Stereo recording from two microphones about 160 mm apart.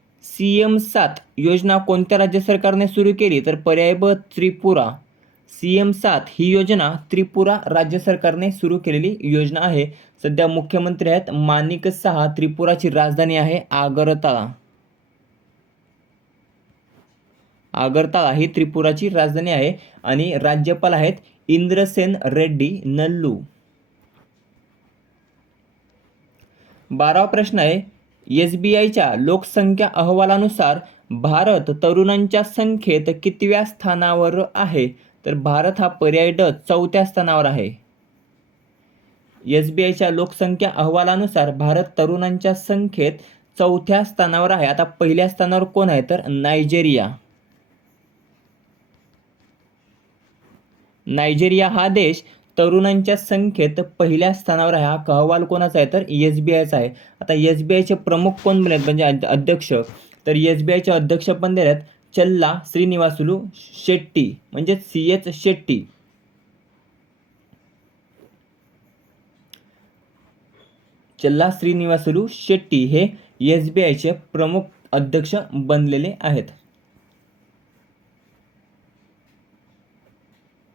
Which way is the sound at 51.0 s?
40° right (ahead or behind).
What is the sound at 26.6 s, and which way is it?
Speech, 45° right (ahead or behind).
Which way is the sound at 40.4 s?
40° right (ahead or behind).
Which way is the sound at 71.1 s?
40° right (ahead or behind).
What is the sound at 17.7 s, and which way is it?
Speech, 45° right (ahead or behind).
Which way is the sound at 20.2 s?
45° right (ahead or behind).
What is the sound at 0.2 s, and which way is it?
Speech, 45° right (ahead or behind).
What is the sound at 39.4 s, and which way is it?
Speech, 45° right (ahead or behind).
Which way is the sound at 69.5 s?
40° right (ahead or behind).